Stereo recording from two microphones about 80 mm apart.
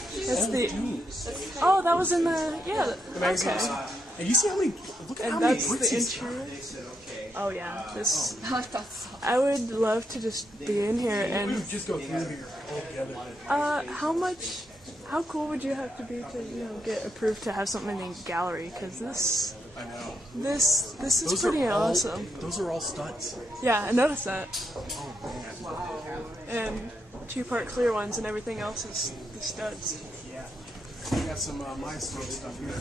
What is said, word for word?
That's the. Oh, that was in the yeah. The magazine. Okay. And you see how many? Look at and how many bricks he's got. Oh yeah, this. I would love to just be in here and just go through here altogether. Uh, how much? How cool would you have to be to you know get approved to have something in gallery? Because this. I know. This this is those pretty all, awesome. Those are all studs. Yeah, I noticed that. Oh man. And two-part clear ones, and everything else is the studs. Yeah. We got some uh, My Smoke stuff here.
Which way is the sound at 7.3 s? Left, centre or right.
Centre.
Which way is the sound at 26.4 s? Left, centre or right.
Right.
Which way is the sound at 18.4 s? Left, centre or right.
Right.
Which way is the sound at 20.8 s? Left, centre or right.
Centre.